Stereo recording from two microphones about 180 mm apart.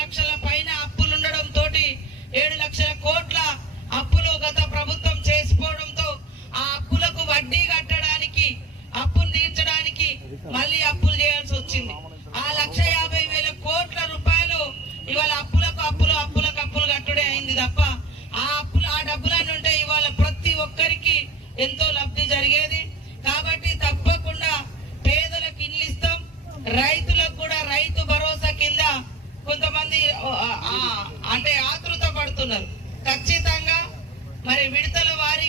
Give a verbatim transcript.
లక్షల పైన అప్పులు ఉండడం తోటి ఏడు లక్షల కోట్ల అప్పులు గత ప్రభుత్వం చేసుకోవడంతో ఆ అప్పులకు వడ్డీ కట్టడానికి అప్పులు తీర్చడానికి మళ్ళీ అప్పులు చేయాల్సి వచ్చింది. ఆ లక్ష యాభై వేల కోట్ల రూపాయలు ఇవాళ అప్పులకు అప్పులు అప్పులకు అప్పులు కట్టుడే అయింది తప్ప ఆ అప్పులు ఆ డబ్బులన్నీ ఉంటే ఇవాళ ప్రతి ఒక్కరికి ఎంతో లబ్ధి జరిగేది. కాబట్టి తప్పకుండా పేదలకు ఇల్లు ఇస్తాం. రైతులకు కూడా రైతు భరోసా కింద కొంతమంది అంటే ఆతృత పడుతున్నారు. ఖచ్చితంగా మరి విడతల వారి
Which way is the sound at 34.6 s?
30° left (ahead or behind).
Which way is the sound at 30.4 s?
30° left (ahead or behind).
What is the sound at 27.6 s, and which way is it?
Music, 30° left (ahead or behind).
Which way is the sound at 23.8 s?
30° left (ahead or behind).